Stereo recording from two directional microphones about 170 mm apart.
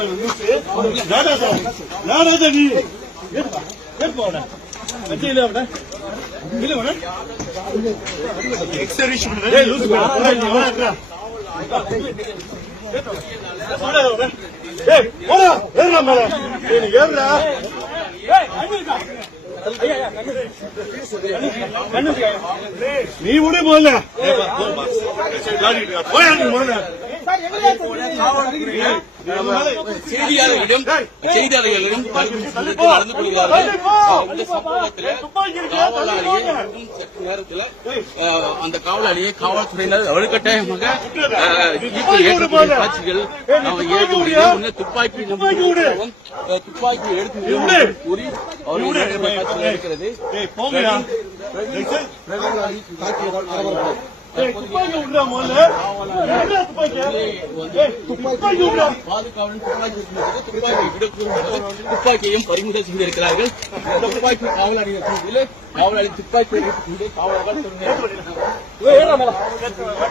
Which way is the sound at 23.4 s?
Centre (ahead or behind).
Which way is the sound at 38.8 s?
30° right (ahead or behind).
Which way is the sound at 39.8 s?
15° right (ahead or behind).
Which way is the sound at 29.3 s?
Centre (ahead or behind).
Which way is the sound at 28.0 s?
15° left (ahead or behind).